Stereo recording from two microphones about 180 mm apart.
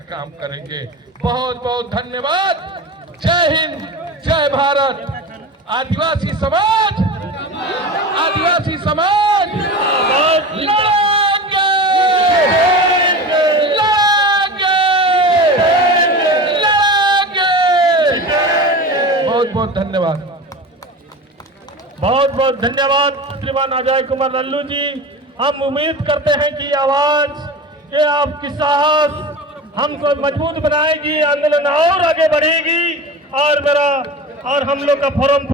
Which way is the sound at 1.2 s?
20° right (ahead or behind).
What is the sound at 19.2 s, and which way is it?
A man's voice, 25° right (ahead or behind).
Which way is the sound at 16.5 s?
25° right (ahead or behind).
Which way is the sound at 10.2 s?
35° right (ahead or behind).